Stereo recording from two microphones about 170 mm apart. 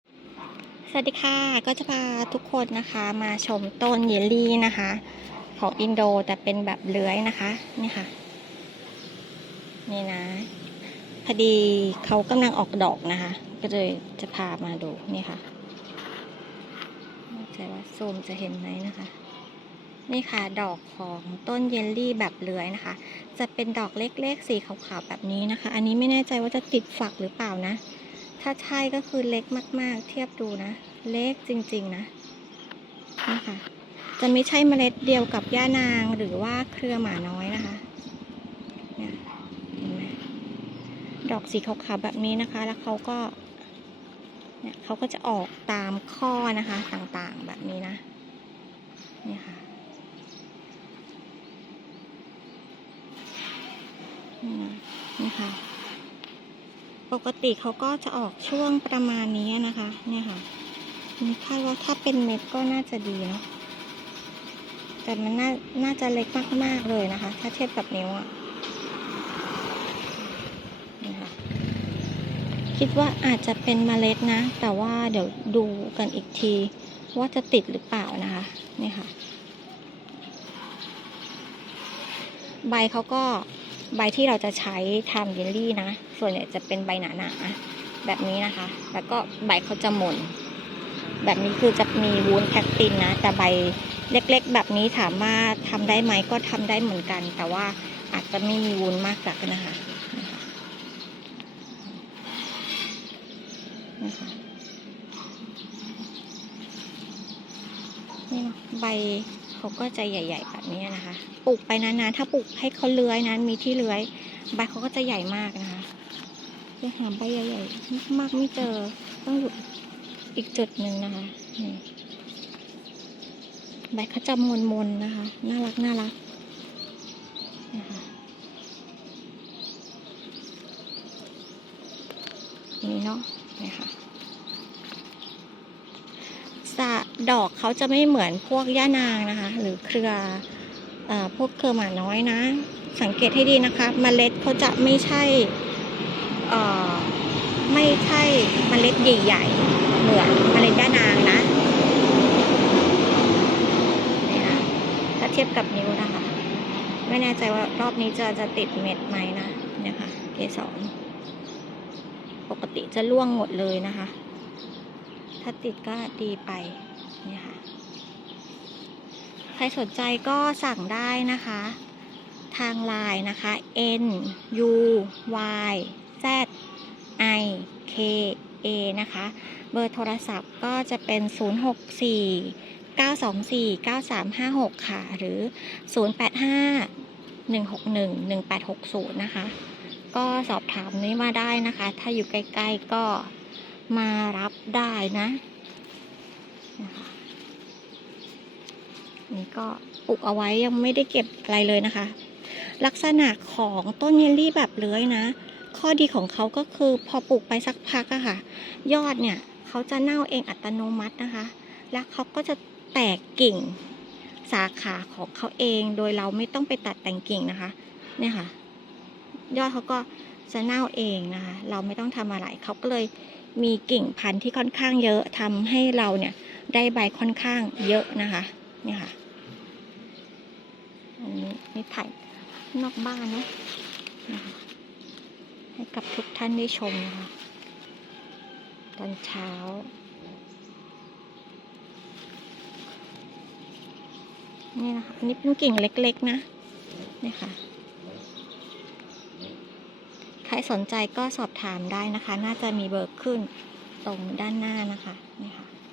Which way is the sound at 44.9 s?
10° right (ahead or behind).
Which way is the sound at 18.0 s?
15° right (ahead or behind).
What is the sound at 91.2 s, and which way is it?
Speech, 15° right (ahead or behind).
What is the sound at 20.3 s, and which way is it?
A woman's voice, 10° right (ahead or behind).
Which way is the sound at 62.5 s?
15° right (ahead or behind).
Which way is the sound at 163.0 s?
Centre (ahead or behind).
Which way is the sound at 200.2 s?
20° right (ahead or behind).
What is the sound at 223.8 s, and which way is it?
A woman's voice, 15° right (ahead or behind).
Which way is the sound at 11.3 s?
40° right (ahead or behind).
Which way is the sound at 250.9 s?
15° right (ahead or behind).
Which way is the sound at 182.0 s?
15° right (ahead or behind).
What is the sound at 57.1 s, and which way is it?
Speech, 40° right (ahead or behind).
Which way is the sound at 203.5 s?
35° right (ahead or behind).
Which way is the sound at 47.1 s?
10° right (ahead or behind).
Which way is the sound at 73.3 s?
25° right (ahead or behind).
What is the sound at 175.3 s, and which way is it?
A woman's voice, 10° right (ahead or behind).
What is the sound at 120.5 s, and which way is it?
A woman's voice, 15° right (ahead or behind).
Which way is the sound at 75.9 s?
30° right (ahead or behind).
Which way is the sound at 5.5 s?
20° right (ahead or behind).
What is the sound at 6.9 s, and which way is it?
Speech, centre (ahead or behind).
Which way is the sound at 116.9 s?
40° right (ahead or behind).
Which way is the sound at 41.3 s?
10° right (ahead or behind).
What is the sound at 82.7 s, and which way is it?
A woman's voice, 20° right (ahead or behind).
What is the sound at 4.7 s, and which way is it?
Speech, centre (ahead or behind).